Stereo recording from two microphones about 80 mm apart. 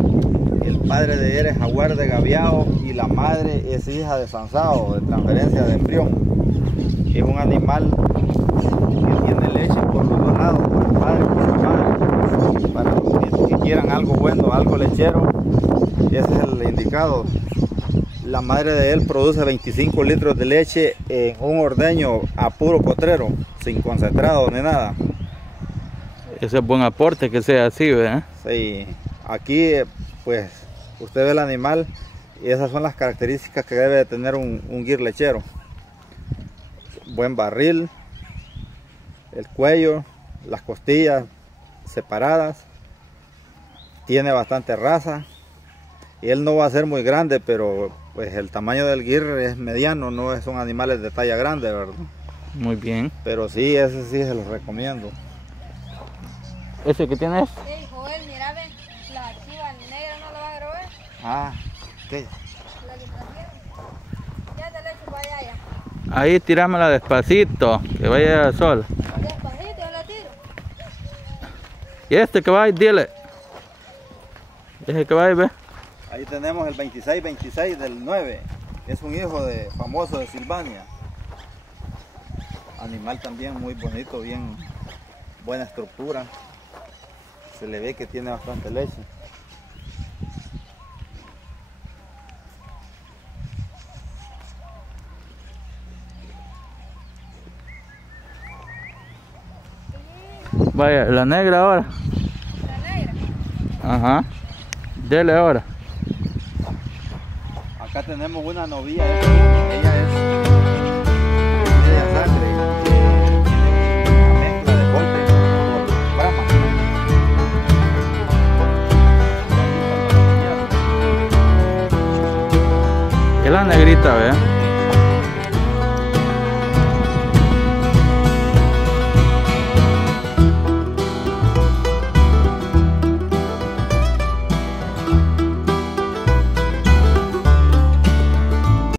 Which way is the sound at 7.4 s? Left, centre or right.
Centre.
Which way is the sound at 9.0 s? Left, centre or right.
Left.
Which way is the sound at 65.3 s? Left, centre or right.
Right.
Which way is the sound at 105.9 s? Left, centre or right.
Right.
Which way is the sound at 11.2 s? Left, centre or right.
Left.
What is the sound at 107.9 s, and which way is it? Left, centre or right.
Speech, right.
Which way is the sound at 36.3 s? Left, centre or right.
Right.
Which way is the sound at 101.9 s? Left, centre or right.
Centre.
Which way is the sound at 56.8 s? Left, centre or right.
Centre.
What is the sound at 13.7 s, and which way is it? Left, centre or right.
Speech, right.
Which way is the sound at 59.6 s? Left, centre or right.
Right.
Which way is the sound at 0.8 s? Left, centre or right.
Right.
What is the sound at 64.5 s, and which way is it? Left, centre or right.
Clip-clop, right.